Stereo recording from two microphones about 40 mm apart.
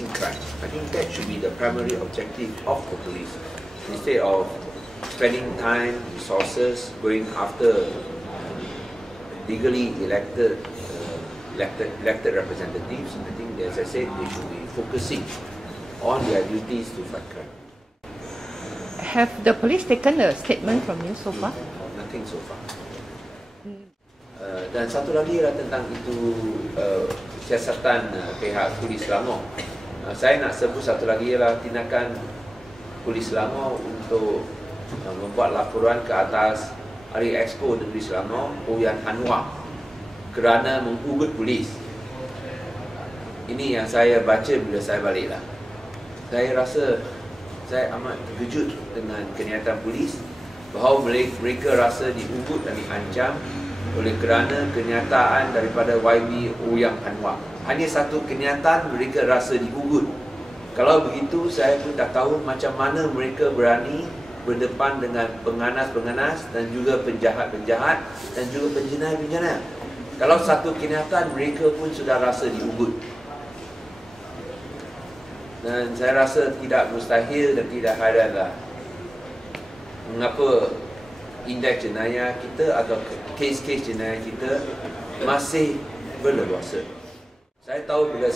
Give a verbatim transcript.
crime. I think that should be the primary objective of the police. Instead of spending time, resources, going after legally elected, uh, elected, elected representatives, I think, as I said, they should be focusing on their duties to fight crime. Have the police taken a statement from you so far? Nothing so far. Uh, dan satu lagi adalah tentang itu uh, siasatan uh, pihak Polis Selangor. Uh, saya nak sebut satu lagi ialah tindakan Polis Selangor untuk uh, membuat laporan ke atas Ahli Exco Negeri Selangor, Powian Hanwar, kerana mengugut polis. Ini yang saya baca bila saya baliklah. Saya rasa saya amat terkejut dengan kenyataan polis bahawa mereka rasa diugut dan diancam oleh kerana kenyataan daripada Y B Ouyang Hanwar. Hanya satu kenyataan mereka rasa diugut. Kalau begitu, saya pun tak tahu macam mana mereka berani berdepan dengan penganas-penganas dan juga penjahat-penjahat dan juga penjenayah-penjenayah. Kalau satu kenyataan mereka pun sudah rasa diugut. Dan saya rasa tidak mustahil dan tidak hadaplah mengapa indeks jenayah kita atau kes-kes jenayah kita masih berleluasa. Saya tahu bila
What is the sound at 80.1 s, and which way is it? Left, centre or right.
A man's voice, centre.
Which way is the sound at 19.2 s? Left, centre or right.
Right.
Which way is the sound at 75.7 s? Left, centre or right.
Centre.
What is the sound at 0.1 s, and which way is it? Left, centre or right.
Speech, centre.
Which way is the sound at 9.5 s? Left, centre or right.
Centre.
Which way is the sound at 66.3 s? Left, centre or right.
Centre.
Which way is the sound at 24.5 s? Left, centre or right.
Centre.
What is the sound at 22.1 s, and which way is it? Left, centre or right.
Speech, centre.